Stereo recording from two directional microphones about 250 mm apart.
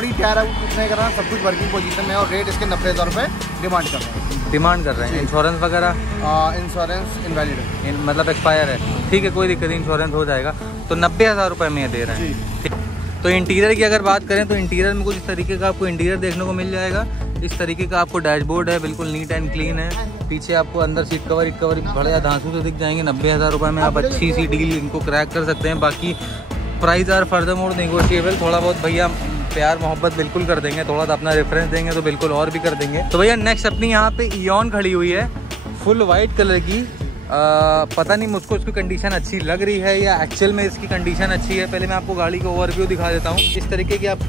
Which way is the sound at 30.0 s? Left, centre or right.
Centre.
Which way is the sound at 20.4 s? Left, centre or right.
Centre.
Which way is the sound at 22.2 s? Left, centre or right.
Centre.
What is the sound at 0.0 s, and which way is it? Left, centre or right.
Music, centre.